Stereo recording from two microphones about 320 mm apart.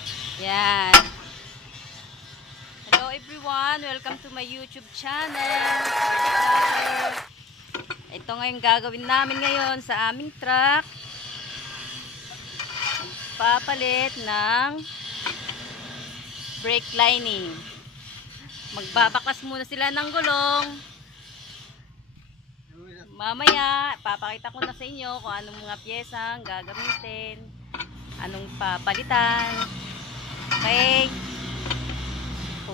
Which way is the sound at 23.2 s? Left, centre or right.
Centre.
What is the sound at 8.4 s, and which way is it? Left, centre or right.
A woman's voice, centre.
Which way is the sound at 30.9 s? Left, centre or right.
Centre.